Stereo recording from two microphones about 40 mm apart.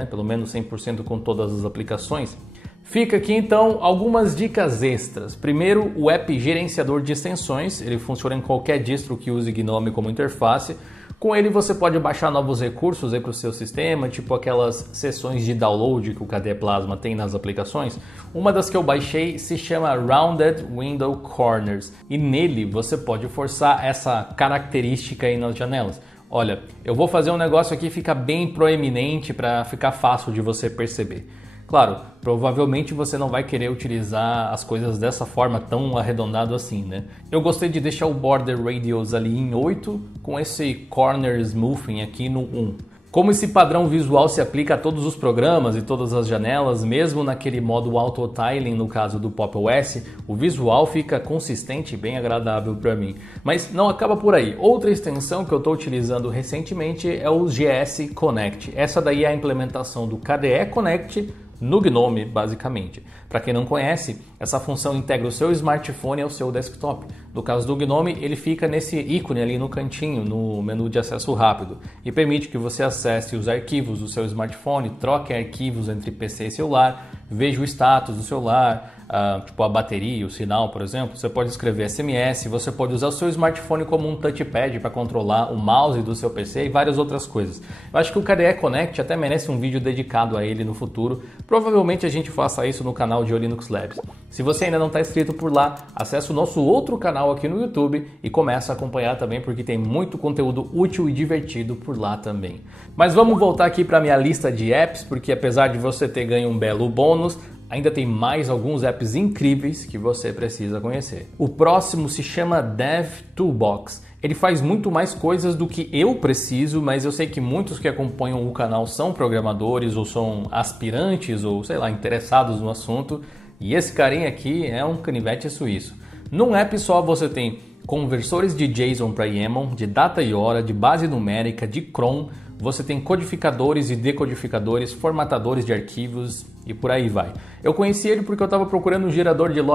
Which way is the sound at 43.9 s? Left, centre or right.
Centre.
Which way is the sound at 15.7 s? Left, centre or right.
Centre.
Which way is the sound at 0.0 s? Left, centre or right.
Centre.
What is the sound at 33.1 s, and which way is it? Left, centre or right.
A man's voice, centre.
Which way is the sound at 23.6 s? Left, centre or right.
Centre.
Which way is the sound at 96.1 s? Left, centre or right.
Right.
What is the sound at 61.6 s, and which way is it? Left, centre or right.
Speech, centre.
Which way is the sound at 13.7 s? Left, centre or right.
Centre.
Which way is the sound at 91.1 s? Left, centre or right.
Centre.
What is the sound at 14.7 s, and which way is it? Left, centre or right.
Speech, right.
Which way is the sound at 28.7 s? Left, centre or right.
Centre.